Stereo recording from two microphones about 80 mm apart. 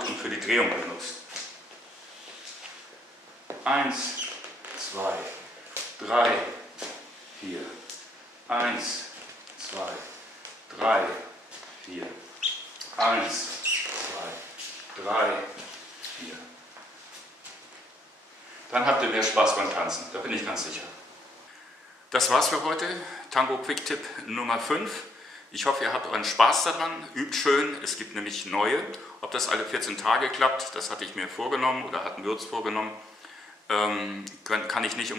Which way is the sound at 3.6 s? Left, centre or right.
Centre.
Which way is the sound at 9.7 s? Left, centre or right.
Right.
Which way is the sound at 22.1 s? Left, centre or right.
Centre.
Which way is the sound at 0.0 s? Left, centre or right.
Centre.